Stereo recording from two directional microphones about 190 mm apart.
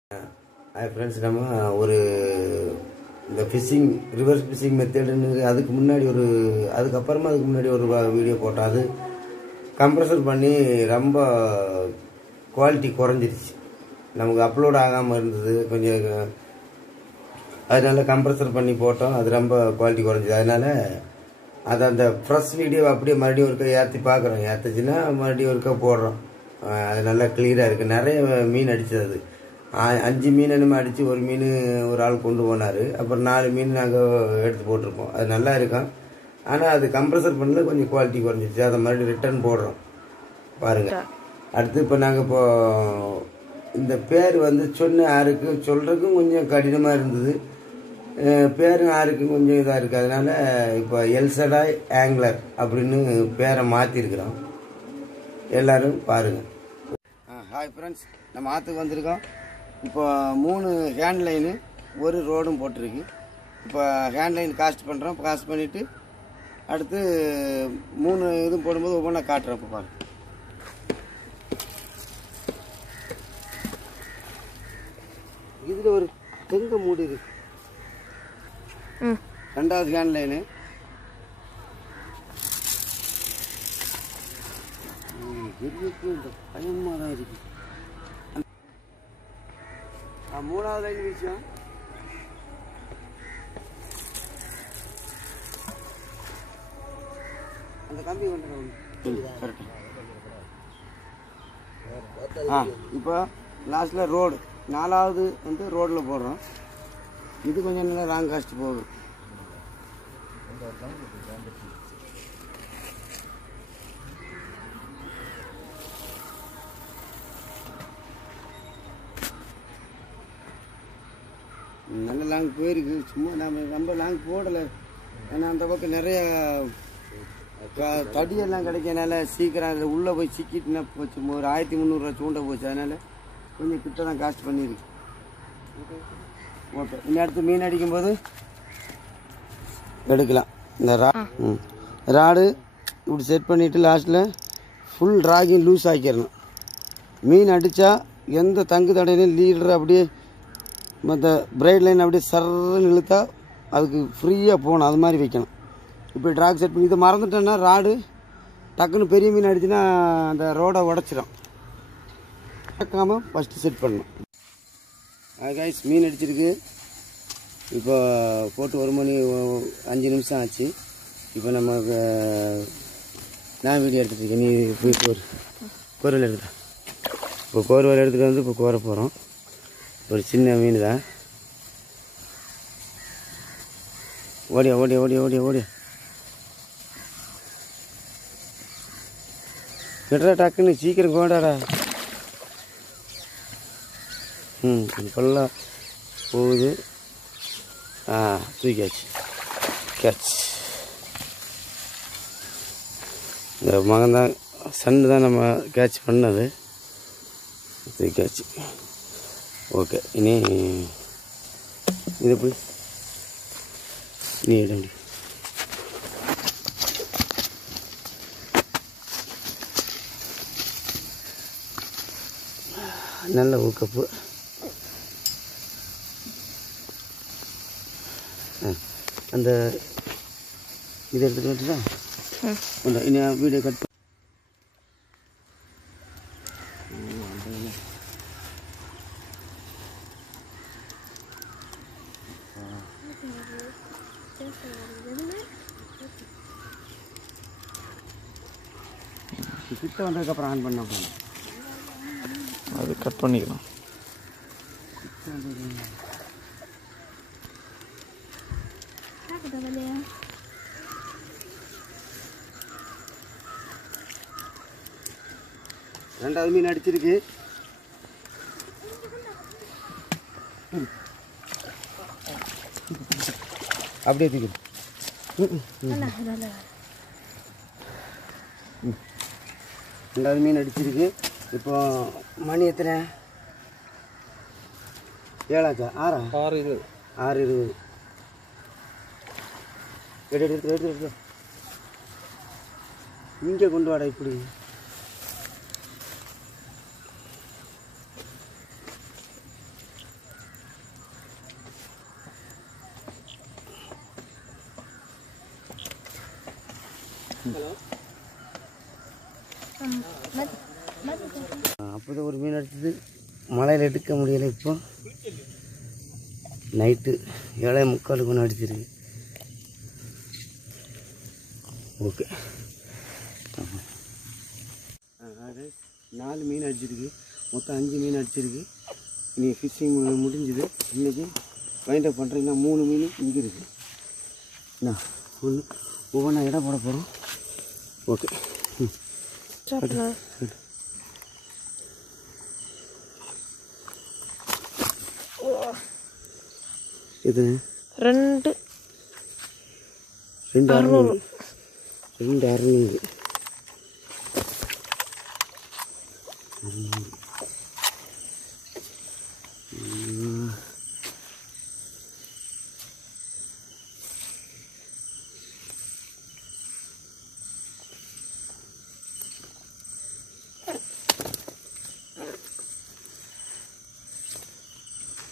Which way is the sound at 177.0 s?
10° left (ahead or behind).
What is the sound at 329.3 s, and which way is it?
Speech, centre (ahead or behind).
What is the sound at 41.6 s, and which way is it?
Speech, 15° left (ahead or behind).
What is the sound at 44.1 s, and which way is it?
Speech, 15° left (ahead or behind).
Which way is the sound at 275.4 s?
25° left (ahead or behind).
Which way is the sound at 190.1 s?
Centre (ahead or behind).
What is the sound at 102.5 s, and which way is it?
Speech, 10° left (ahead or behind).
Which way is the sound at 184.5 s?
Centre (ahead or behind).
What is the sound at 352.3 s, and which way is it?
Speech, 35° left (ahead or behind).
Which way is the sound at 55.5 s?
15° left (ahead or behind).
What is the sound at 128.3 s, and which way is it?
Speech, 15° left (ahead or behind).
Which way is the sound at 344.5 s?
10° left (ahead or behind).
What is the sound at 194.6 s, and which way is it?
Speech, 5° right (ahead or behind).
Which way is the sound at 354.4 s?
5° left (ahead or behind).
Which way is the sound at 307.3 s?
15° left (ahead or behind).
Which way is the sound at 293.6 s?
10° left (ahead or behind).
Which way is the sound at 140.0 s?
30° left (ahead or behind).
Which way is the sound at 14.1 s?
15° left (ahead or behind).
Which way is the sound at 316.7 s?
10° right (ahead or behind).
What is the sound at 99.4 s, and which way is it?
Speech, 5° left (ahead or behind).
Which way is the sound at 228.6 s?
5° left (ahead or behind).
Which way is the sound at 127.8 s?
35° left (ahead or behind).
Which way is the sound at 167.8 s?
30° right (ahead or behind).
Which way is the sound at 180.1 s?
Centre (ahead or behind).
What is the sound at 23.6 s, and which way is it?
Speech, 10° left (ahead or behind).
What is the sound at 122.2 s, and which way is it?
Speech, 50° left (ahead or behind).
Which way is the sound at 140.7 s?
30° left (ahead or behind).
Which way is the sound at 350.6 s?
5° left (ahead or behind).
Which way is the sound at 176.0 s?
10° right (ahead or behind).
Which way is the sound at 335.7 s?
5° left (ahead or behind).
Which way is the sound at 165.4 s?
40° right (ahead or behind).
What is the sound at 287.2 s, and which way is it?
Speech, 5° left (ahead or behind).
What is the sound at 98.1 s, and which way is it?
Speech, 15° right (ahead or behind).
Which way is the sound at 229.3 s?
Centre (ahead or behind).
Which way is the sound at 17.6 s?
10° left (ahead or behind).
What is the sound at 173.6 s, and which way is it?
Speech, 25° right (ahead or behind).